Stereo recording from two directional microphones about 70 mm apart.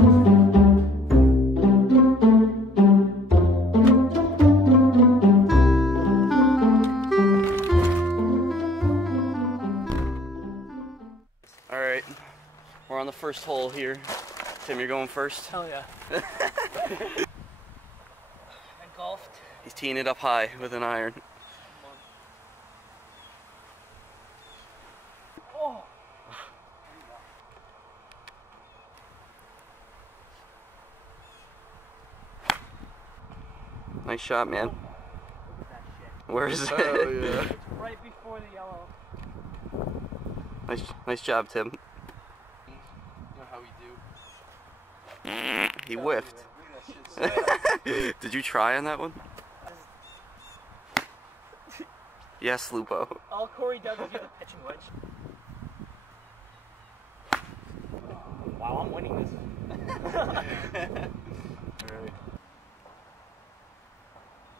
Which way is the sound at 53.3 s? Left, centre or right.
Right.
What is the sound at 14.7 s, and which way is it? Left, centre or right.
Speech, centre.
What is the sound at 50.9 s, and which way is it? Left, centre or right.
Chop, centre.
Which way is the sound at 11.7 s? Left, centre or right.
Centre.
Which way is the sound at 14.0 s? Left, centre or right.
Left.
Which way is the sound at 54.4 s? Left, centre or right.
Right.